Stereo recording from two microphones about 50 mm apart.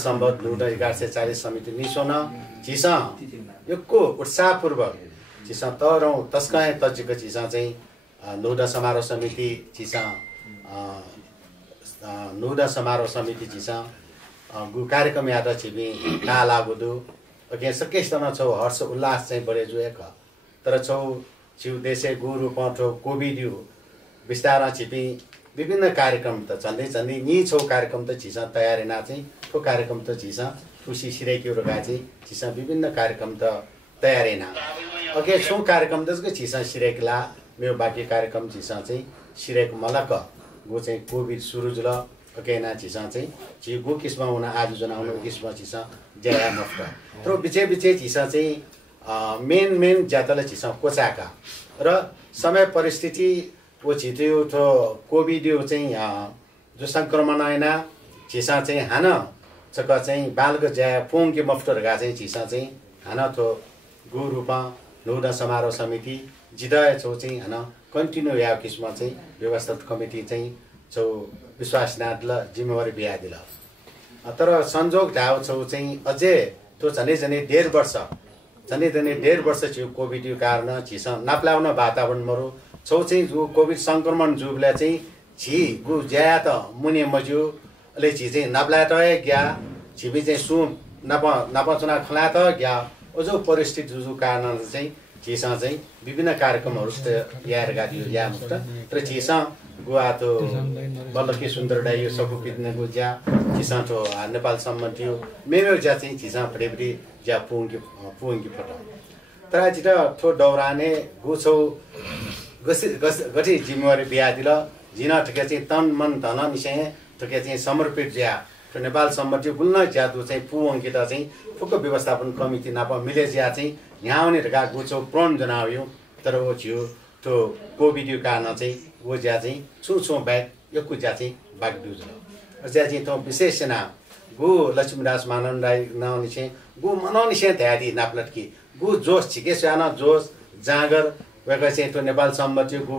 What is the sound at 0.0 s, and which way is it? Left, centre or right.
A man's voice, centre.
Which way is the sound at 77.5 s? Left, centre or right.
Right.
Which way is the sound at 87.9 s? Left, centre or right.
Centre.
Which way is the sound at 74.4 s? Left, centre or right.
Right.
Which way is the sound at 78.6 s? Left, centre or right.
Centre.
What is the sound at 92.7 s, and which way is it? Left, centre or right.
Speech, centre.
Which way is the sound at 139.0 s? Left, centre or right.
Right.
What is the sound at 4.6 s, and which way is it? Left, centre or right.
Speech, centre.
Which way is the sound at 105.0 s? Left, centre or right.
Right.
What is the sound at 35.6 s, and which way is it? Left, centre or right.
Speech, centre.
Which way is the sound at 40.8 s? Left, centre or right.
Centre.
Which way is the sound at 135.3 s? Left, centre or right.
Centre.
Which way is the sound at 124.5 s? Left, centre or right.
Centre.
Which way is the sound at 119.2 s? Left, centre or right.
Centre.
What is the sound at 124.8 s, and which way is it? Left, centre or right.
Speech, centre.